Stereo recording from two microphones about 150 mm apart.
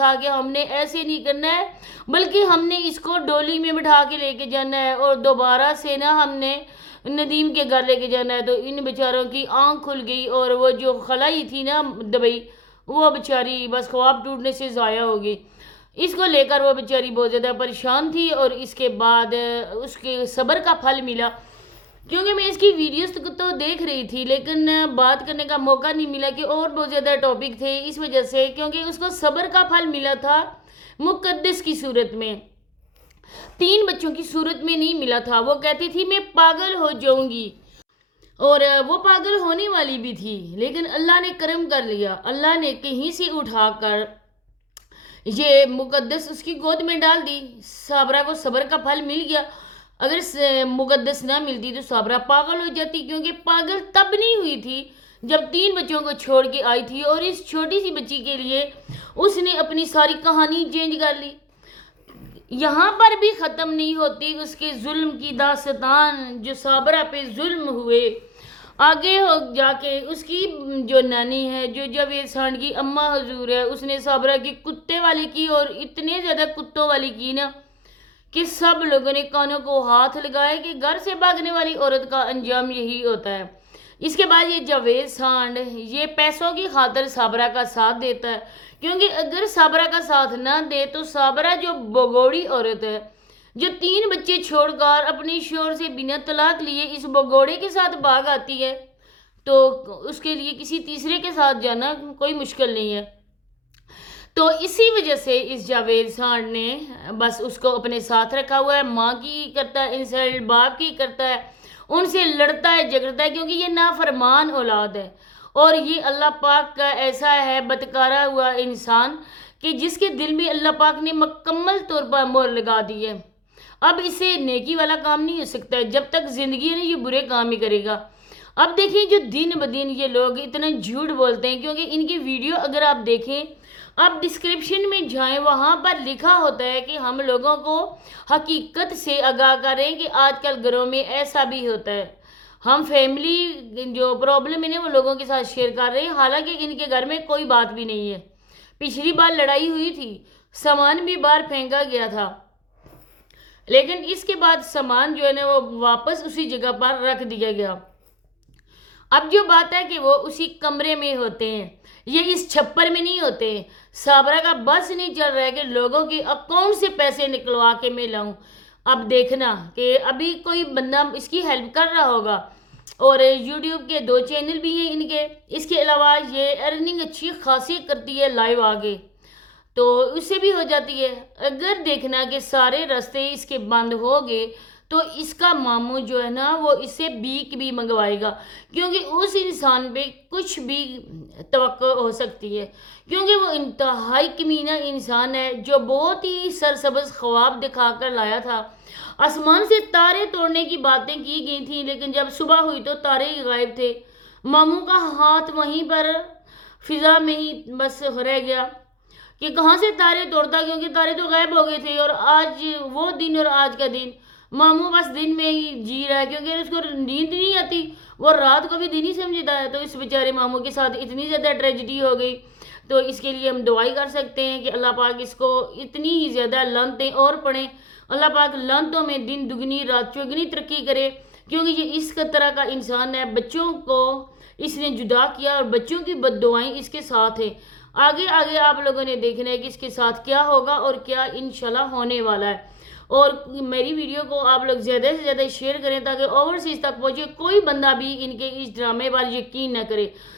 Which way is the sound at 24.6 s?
20° left (ahead or behind).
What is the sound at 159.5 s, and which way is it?
A woman's voice, 15° left (ahead or behind).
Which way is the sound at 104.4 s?
10° left (ahead or behind).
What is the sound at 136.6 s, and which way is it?
A woman's voice, 15° left (ahead or behind).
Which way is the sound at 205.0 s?
15° left (ahead or behind).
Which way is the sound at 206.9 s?
15° left (ahead or behind).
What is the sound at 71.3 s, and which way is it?
A woman's voice, 20° left (ahead or behind).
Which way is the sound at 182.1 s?
15° left (ahead or behind).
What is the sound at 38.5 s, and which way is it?
A woman's voice, 20° left (ahead or behind).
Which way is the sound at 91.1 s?
10° left (ahead or behind).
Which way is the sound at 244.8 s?
15° left (ahead or behind).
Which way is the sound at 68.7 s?
10° left (ahead or behind).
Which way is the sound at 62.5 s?
10° left (ahead or behind).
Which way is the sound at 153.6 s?
15° left (ahead or behind).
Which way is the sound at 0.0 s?
15° left (ahead or behind).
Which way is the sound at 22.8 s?
15° left (ahead or behind).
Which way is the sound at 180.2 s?
15° left (ahead or behind).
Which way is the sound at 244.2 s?
55° left (ahead or behind).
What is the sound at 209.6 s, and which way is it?
Speech, 15° left (ahead or behind).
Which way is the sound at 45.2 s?
20° left (ahead or behind).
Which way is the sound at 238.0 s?
15° left (ahead or behind).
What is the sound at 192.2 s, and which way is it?
A woman's voice, 15° left (ahead or behind).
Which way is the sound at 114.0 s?
15° left (ahead or behind).